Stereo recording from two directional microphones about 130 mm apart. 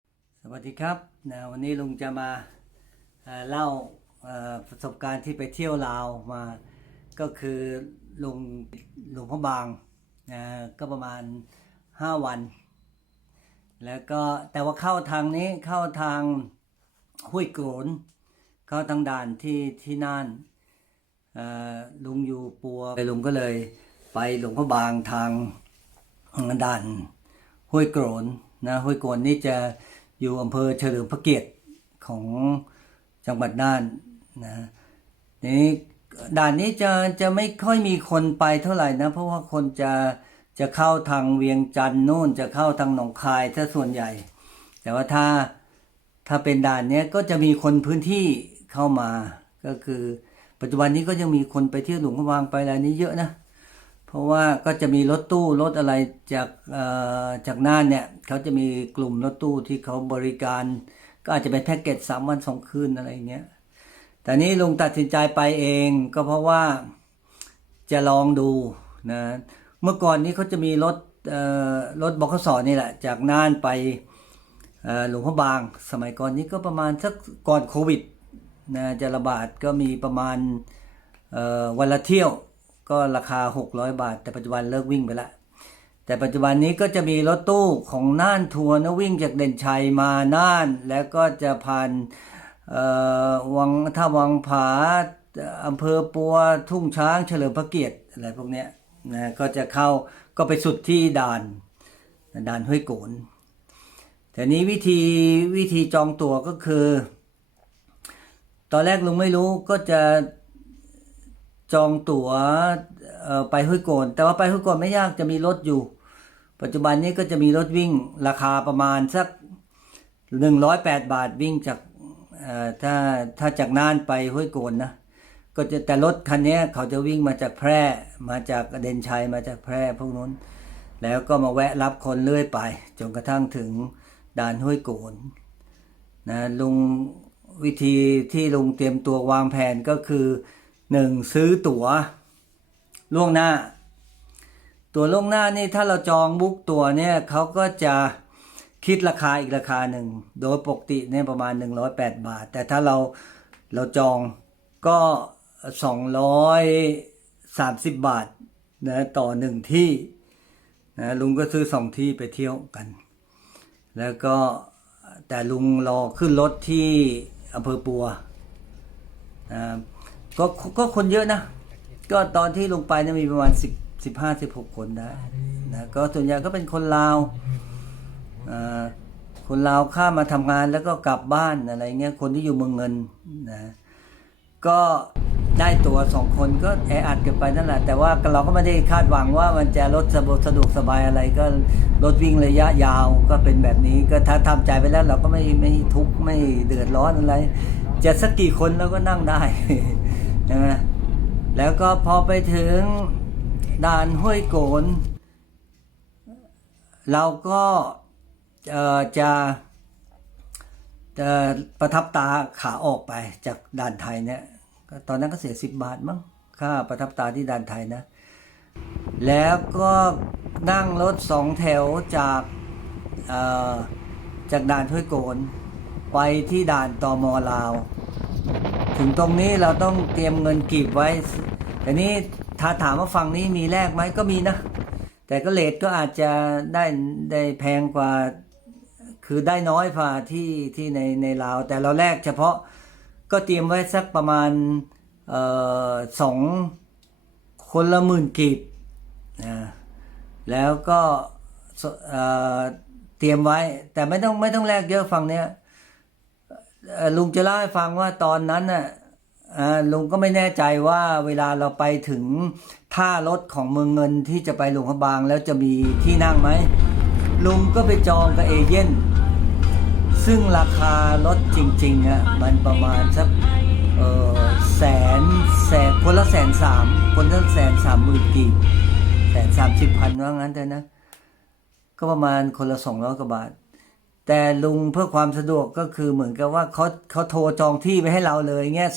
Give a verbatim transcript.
สวัสดีครับนะวันนี้ลุงจะมาเล่าประสบการณ์ที่ไปเที่ยวลาวมาก็คือลุงหลวงพ่อบางนะก็ประมาณห้าวันแล้วก็แต่ว่าเข้าทางนี้เข้าทางห้วยโกรนเข้าทางด่านที่ที่น่านลุงอยู่ปัวลุงก็เลยไปหลวงพ่อบางทางด่านห้วยโกรนนะห้วยโกรนนี่จะอยู่อำเภอเฉลิมพระเกียรติของจังหวัดน่านนะนี่ด่านนี้จะจะไม่ค่อยมีคนไปเท่าไหร่นะเพราะว่าคนจะจะเข้าทางเวียงจันทร์นู่นจะเข้าทางหนองคายถ้าส่วนใหญ่แต่ว่าถ้าถ้าเป็นด่านนี้ก็จะมีคนพื้นที่เข้ามาก็คือปัจจุบันนี้ก็ยังมีคนไปเที่ยวหลวงพ่อบางไปอะไรนี้เยอะนะเพราะว่าก็จะมีรถตู้รถอะไรจากเอ่อจากน่านเนี่ยเขาจะมีกลุ่มรถตู้ที่เขาบริการก็อาจจะเป็นแพ็กเกจสามวันสองคืนอะไรเงี้ยแต่นี้ลุงตัดสินใจไปเองก็เพราะว่าจะลองดูนะเมื่อก่อนนี้เขาจะมีรถเอ่อรถบขส.นี่แหละจากน่านไปเอ่อหลวงพ่อบางสมัยก่อนนี้ก็ประมาณสักก่อนโควิดนะจะระบาดก็มีประมาณเอ่อวันละเที่ยวก็ราคาหกร้อยบาทแต่ปัจจุบันเลิกวิ่งไปแล้วแต่ปัจจุบันนี้ก็จะมีรถตู้ของน่านทัวร์นะวิ่งจากเด่นชัยมาน่านแล้วก็จะผ่านเอ่อวังท่าวังผาอำเภอปัวทุ่งช้างเฉลิมพระเกียรติอะไรพวกเนี้ยนะก็จะเข้าก็ไปสุดที่ด่านด่านห้วยโกรนแต่นี้วิธีวิธีจองตั๋วก็คือตอนแรกลุงไม่รู้ก็จะจองตั๋วไปห้วยโกรนแต่ว่าไปห้วยโกรนไม่ยากจะมีรถอยู่ปัจจุบันนี้ก็จะมีรถวิ่งราคาประมาณสักหนึ่งร้อยแปดบาทวิ่งจากถ้าถ้าจากน่านไปห้วยโกรนนะก็จะแต่รถคันนี้เขาจะวิ่งมาจากแพร่มาจากเด่นชัยมาจากแพร่พวกนู้นแล้วก็มาแวะรับคนเรื่อยไปจนกระทั่งถึงด่านห้วยโกรนนะลุงวิธีที่ลุงเตรียมตัววางแผนก็คือหนึ่งซื้อตั๋วล่วงหน้าตั๋วล่วงหน้านี่ถ้าเราจองบุ๊กตั๋วเนี่ยเขาก็จะคิดราคาอีกราคาหนึ่งโดยปกติเนี่ยประมาณหนึ่งร้อยแปดบาทแต่ถ้าเราเราจองก็สองร้อยสามสิบบาทนะต่อหนึ่งที่นะลุงก็ซื้อสองที่ไปเที่ยวกันแล้วก็แต่ลุงรอขึ้นรถที่อำเภอปัวนะก็ก็คนเยอะนะก็ตอนที่ลงไปเนี่ยมีประมาณสิบ สิบห้า สิบหกคนได้นะก็ส่วนใหญ่ก็เป็นคนลาวอ่าคนลาวข้ามมาทำงานแล้วก็กลับบ้านอะไรเงี้ยคนที่อยู่เมืองเงินนะก็ได้ตั๋วสองคนก็แออัดกันไปนั่นแหละแต่ว่าเราก็ไม่ได้คาดหวังว่ามันจะรถสะดวกสะดวกสบายอะไรก็รถวิ่งระยะยาวก็เป็นแบบนี้ก็ถ้าทำใจไปแล้วเราก็ไม่ไม่ทุกข์ไม่เดือดร้อนอะไรจะสักกี่คนเราก็นั่งได้ใช่ไหมแล้วก็พอไปถึงด่านห้วยโกรนเราก็จะจะประทับตาขาออกไปจากด่านไทยเนี่ยตอนนั้นก็เสียสิบบาทมั้งค่าประทับตาที่ด่านไทยนะแล้วก็นั่งรถสองแถวจากจากด่านห้วยโกรนไปที่ด่านตม.ลาวถึงตรงนี้เราต้องเตรียมเงินกีบไว้แต่นี้ถ้าถามว่าฝั่งนี้มีแลกไหมก็มีนะแต่ก็เรทก็อาจจะได้ได้แพงกว่าคือได้น้อยกว่าที่ที่ในในลาวแต่เราแลกเฉพาะก็เตรียมไว้สักประมาณเอ่อสองคนละหมื่นกีบนะแล้วก็เอ่อเตรียมไว้แต่ไม่ต้องไม่ต้องแลกเยอะฝั่งเนี้ยลุงจะเล่าให้ฟังว่าตอนนั้นน่ะลุงก็ไม่แน่ใจว่าเวลาเราไปถึงท่ารถของเมืองเงินที่จะไปหลวงพ่อบางแล้วจะมีที่นั่งไหมลุงก็ไปจองกับเอเย่นซึ่งราคารถจริงๆอ่ะมันประมาณสักเออแสนแสนคนละแสนสามคนละแสนสามหมื่นกีบแสนสามสิบพันว่างั้นแต่นะก็ประมาณคนละสองร้อยกว่าบาทแต่ลุงเพื่อความสะดวกก็คือเหมือนกับว่าเขาเขาโทรจองที่ไปให้เราเลยเงี้ย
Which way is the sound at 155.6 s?
15° right (ahead or behind).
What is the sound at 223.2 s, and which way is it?
Speech, 20° right (ahead or behind).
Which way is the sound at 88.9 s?
15° right (ahead or behind).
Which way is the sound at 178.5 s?
15° right (ahead or behind).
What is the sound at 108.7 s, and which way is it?
Speech, 15° right (ahead or behind).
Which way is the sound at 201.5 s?
15° right (ahead or behind).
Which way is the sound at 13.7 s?
15° right (ahead or behind).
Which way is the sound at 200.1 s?
20° right (ahead or behind).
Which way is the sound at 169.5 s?
15° right (ahead or behind).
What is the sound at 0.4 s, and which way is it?
Speech, 15° right (ahead or behind).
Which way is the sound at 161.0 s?
15° right (ahead or behind).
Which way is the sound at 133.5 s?
15° right (ahead or behind).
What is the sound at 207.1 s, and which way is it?
Speech, 15° right (ahead or behind).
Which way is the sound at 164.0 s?
15° right (ahead or behind).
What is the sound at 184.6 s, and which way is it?
Speech, 15° right (ahead or behind).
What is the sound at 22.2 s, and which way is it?
Speech, 15° right (ahead or behind).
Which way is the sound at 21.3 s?
15° right (ahead or behind).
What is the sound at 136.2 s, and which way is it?
Speech, 15° right (ahead or behind).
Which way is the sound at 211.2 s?
15° right (ahead or behind).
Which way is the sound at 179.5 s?
15° right (ahead or behind).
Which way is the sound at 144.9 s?
15° right (ahead or behind).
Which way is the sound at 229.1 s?
15° right (ahead or behind).